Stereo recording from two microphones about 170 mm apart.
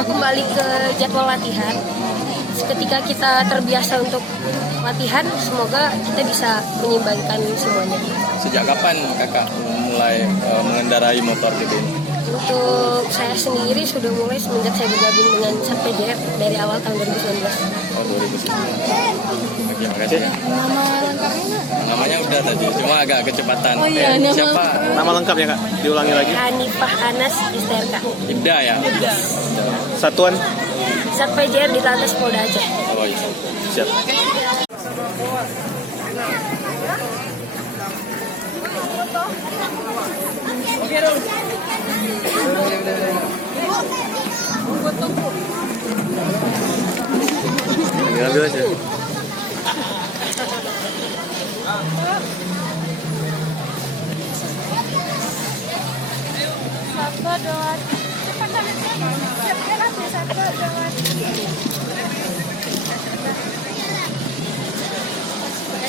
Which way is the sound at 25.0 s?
15° left (ahead or behind).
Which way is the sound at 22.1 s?
45° left (ahead or behind).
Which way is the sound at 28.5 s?
55° left (ahead or behind).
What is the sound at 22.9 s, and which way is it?
Speech, 60° left (ahead or behind).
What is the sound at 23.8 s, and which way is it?
Speech, 35° right (ahead or behind).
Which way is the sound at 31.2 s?
10° right (ahead or behind).